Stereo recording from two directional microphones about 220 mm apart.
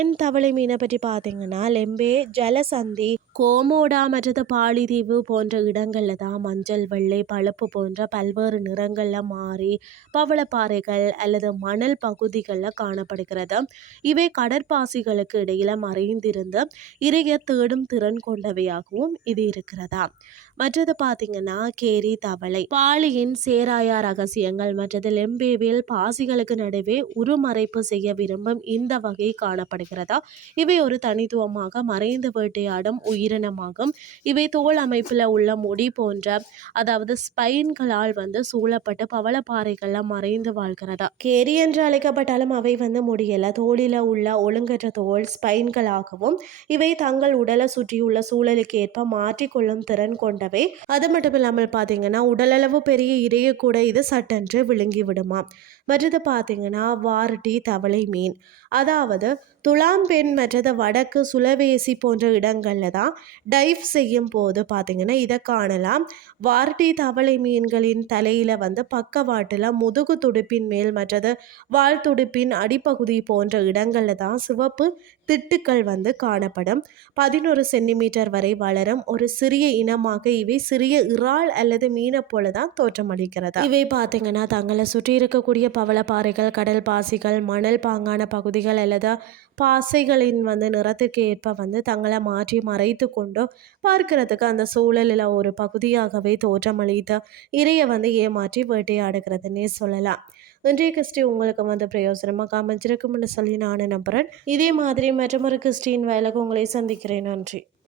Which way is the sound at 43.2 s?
35° right (ahead or behind).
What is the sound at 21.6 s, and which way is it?
A woman's voice, 35° right (ahead or behind).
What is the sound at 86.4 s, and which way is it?
A woman's voice, 45° right (ahead or behind).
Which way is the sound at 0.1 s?
30° right (ahead or behind).